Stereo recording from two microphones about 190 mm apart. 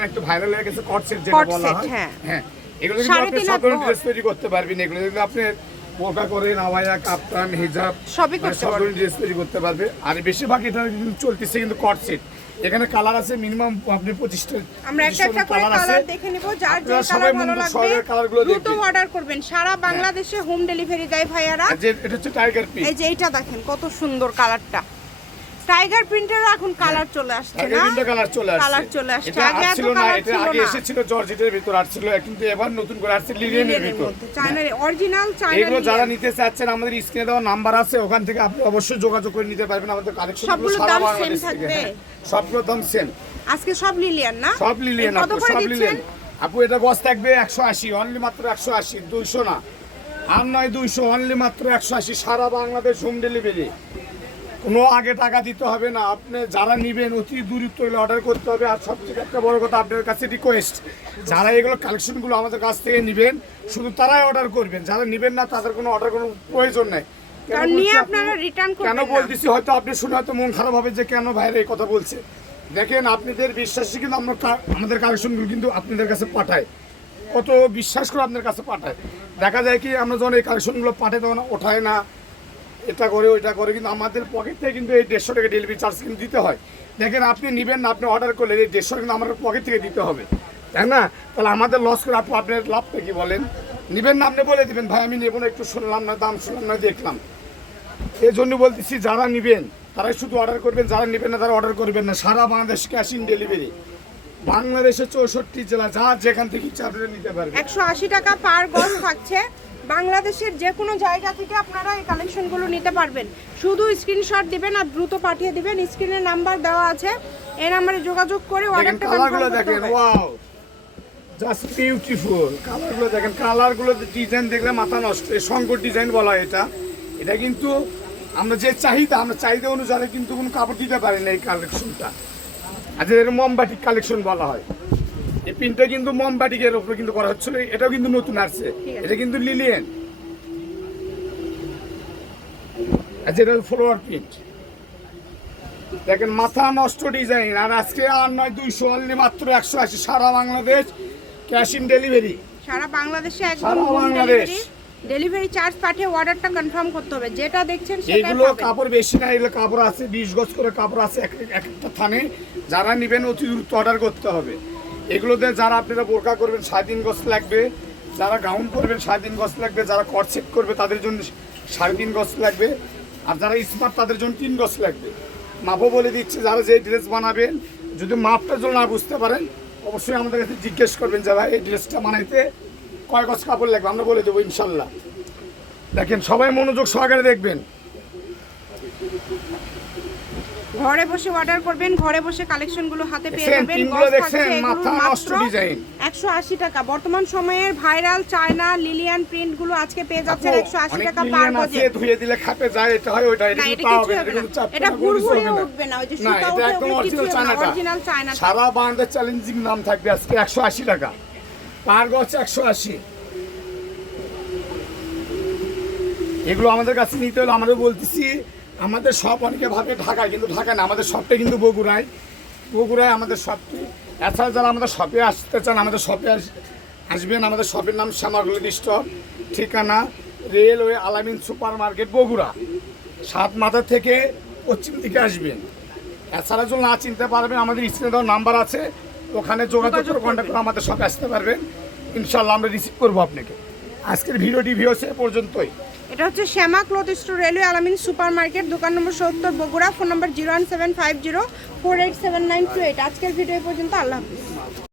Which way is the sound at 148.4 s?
55° left (ahead or behind).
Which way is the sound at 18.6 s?
5° left (ahead or behind).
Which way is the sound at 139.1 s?
10° left (ahead or behind).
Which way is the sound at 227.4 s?
30° left (ahead or behind).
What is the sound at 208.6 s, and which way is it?
Speech, 20° left (ahead or behind).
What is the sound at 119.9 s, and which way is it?
Speech, 40° left (ahead or behind).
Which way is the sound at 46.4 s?
15° left (ahead or behind).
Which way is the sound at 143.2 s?
55° left (ahead or behind).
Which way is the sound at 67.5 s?
10° left (ahead or behind).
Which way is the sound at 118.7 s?
25° left (ahead or behind).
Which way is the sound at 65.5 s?
20° left (ahead or behind).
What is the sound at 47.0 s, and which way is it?
A man's voice, 55° left (ahead or behind).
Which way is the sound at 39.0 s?
30° left (ahead or behind).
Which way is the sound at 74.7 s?
55° left (ahead or behind).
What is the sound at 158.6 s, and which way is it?
Speech, 20° left (ahead or behind).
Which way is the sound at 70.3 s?
40° left (ahead or behind).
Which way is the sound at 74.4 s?
35° left (ahead or behind).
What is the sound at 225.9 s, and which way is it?
Speech, 35° left (ahead or behind).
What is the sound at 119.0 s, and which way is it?
A man's voice, 15° left (ahead or behind).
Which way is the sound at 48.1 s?
20° left (ahead or behind).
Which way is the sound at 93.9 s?
25° left (ahead or behind).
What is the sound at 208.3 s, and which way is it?
Speech, 20° left (ahead or behind).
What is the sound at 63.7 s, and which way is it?
A man's voice, 50° left (ahead or behind).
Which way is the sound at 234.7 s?
55° left (ahead or behind).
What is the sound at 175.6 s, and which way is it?
A man's voice, 15° left (ahead or behind).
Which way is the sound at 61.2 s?
50° left (ahead or behind).